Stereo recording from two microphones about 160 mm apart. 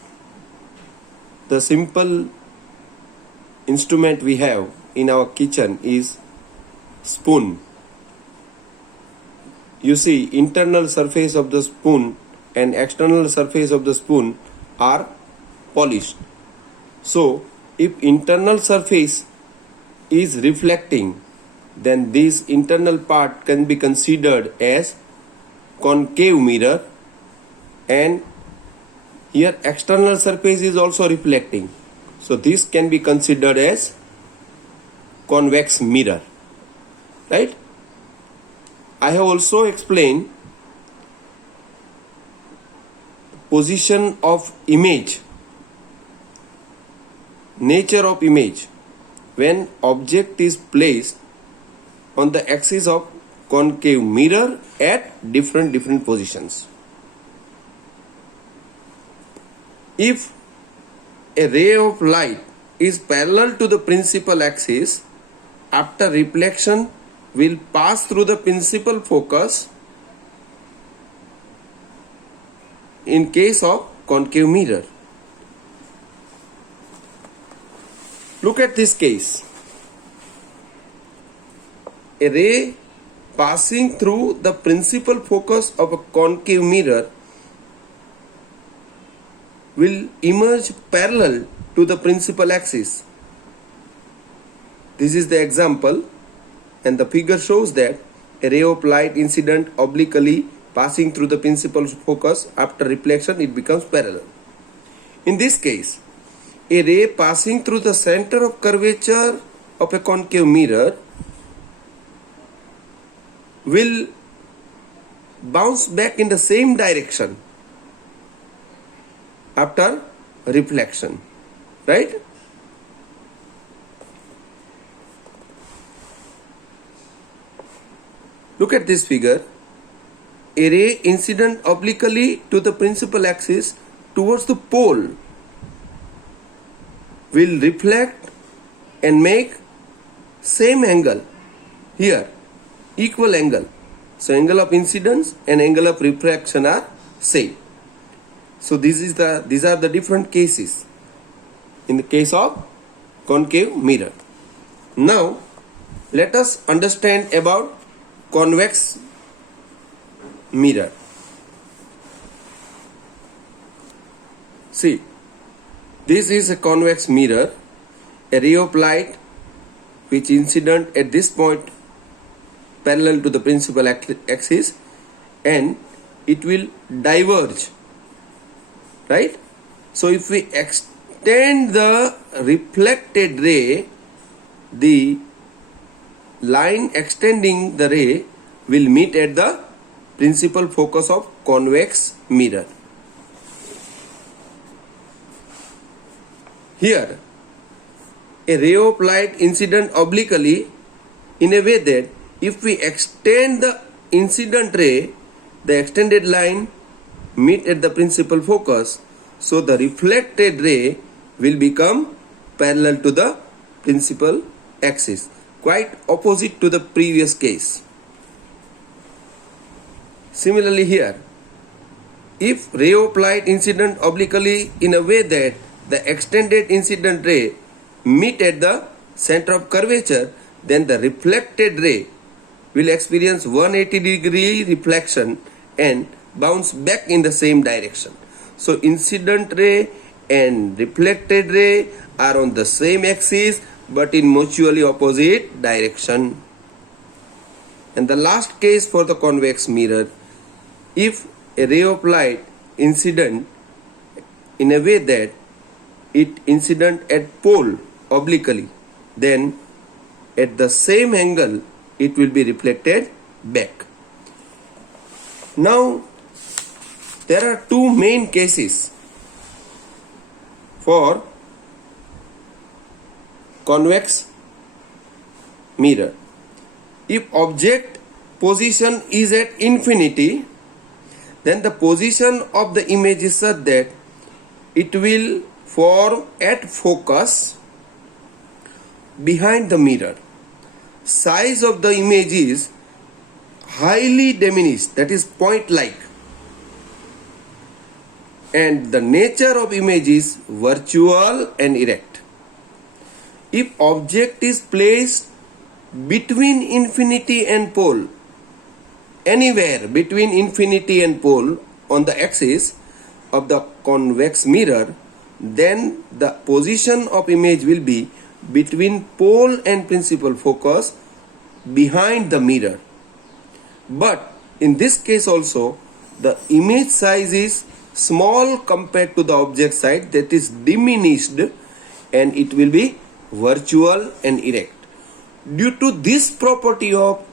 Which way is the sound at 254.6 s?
70° right (ahead or behind).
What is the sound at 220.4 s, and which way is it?
Speech, 65° right (ahead or behind).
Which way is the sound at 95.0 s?
65° right (ahead or behind).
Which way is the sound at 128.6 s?
65° right (ahead or behind).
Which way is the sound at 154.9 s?
70° right (ahead or behind).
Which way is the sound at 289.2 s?
65° right (ahead or behind).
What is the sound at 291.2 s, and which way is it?
Speech, 65° right (ahead or behind).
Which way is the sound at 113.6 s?
65° right (ahead or behind).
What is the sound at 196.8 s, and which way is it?
Speech, 60° right (ahead or behind).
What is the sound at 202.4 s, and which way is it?
Speech, 75° right (ahead or behind).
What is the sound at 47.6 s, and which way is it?
Speech, 55° right (ahead or behind).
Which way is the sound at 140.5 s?
65° right (ahead or behind).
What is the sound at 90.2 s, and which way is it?
Speech, 65° right (ahead or behind).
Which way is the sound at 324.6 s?
65° right (ahead or behind).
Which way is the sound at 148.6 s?
70° right (ahead or behind).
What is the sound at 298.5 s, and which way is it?
Speech, 60° right (ahead or behind).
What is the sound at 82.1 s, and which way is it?
Speech, 65° right (ahead or behind).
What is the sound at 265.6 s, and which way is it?
Speech, 55° right (ahead or behind).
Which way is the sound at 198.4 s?
70° right (ahead or behind).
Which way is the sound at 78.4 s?
60° right (ahead or behind).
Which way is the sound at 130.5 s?
70° right (ahead or behind).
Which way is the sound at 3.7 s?
55° right (ahead or behind).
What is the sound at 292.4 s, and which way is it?
Speech, 65° right (ahead or behind).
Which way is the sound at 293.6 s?
65° right (ahead or behind).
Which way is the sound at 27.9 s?
50° right (ahead or behind).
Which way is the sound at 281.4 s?
60° right (ahead or behind).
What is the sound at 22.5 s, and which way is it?
Speech, 50° right (ahead or behind).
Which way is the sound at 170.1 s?
70° right (ahead or behind).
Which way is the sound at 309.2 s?
60° right (ahead or behind).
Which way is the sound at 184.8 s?
70° right (ahead or behind).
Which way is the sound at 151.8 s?
55° right (ahead or behind).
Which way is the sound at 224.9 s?
70° right (ahead or behind).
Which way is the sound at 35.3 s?
50° right (ahead or behind).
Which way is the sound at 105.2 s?
60° right (ahead or behind).